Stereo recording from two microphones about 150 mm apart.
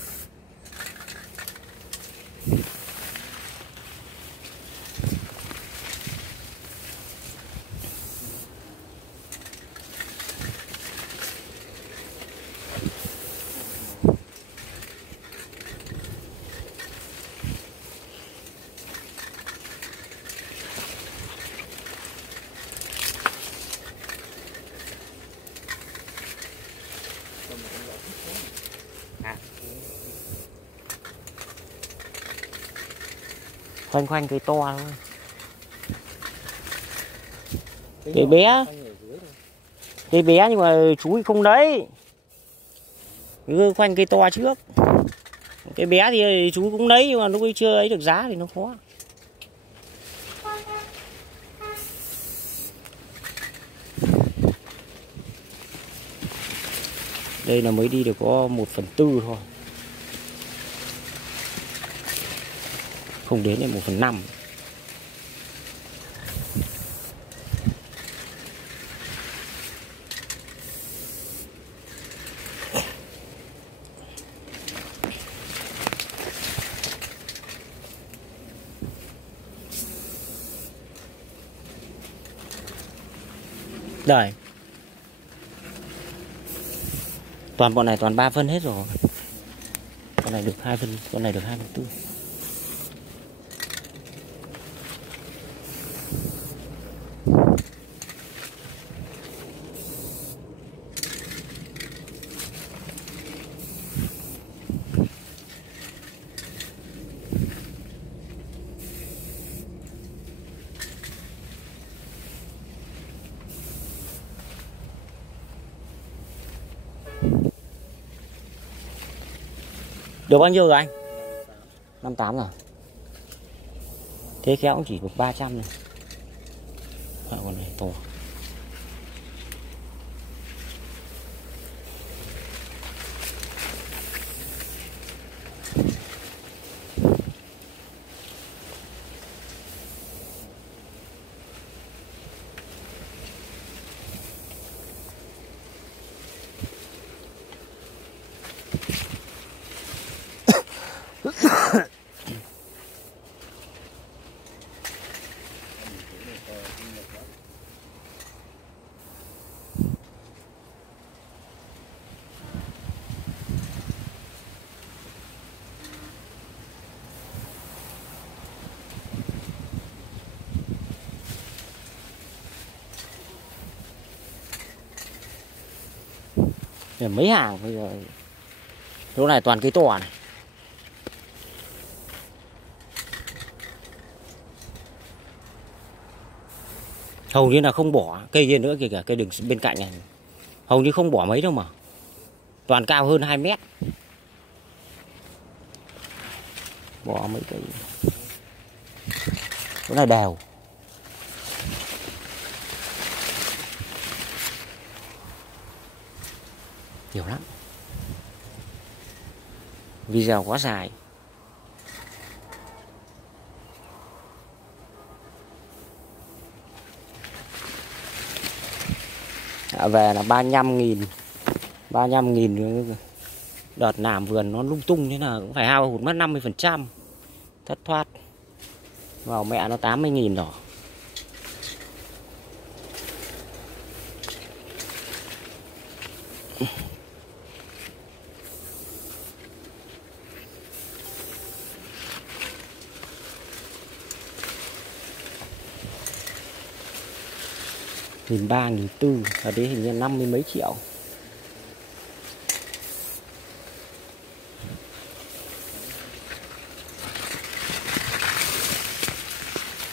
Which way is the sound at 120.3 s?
55° right (ahead or behind).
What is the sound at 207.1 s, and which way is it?
Speech, 20° right (ahead or behind).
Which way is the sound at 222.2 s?
45° right (ahead or behind).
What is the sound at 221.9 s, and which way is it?
Speech, 30° right (ahead or behind).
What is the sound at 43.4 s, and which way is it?
Speech, 60° right (ahead or behind).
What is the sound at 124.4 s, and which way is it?
Speech, 55° right (ahead or behind).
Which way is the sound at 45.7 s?
55° right (ahead or behind).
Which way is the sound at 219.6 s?
25° right (ahead or behind).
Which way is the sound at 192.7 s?
50° right (ahead or behind).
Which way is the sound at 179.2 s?
35° right (ahead or behind).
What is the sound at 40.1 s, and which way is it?
Speech, 30° right (ahead or behind).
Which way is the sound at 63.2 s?
50° right (ahead or behind).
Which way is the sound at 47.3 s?
45° right (ahead or behind).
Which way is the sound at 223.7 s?
40° right (ahead or behind).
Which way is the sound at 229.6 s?
35° right (ahead or behind).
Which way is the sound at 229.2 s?
15° right (ahead or behind).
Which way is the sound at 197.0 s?
45° right (ahead or behind).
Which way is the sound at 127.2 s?
55° right (ahead or behind).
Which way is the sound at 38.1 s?
35° right (ahead or behind).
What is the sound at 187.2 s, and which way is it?
Speech, 45° right (ahead or behind).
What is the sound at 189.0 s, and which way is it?
A man's voice, 55° right (ahead or behind).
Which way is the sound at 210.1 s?
25° right (ahead or behind).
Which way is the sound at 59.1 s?
30° right (ahead or behind).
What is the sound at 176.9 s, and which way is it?
Speech, 35° right (ahead or behind).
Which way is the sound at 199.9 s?
30° right (ahead or behind).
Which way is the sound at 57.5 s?
50° right (ahead or behind).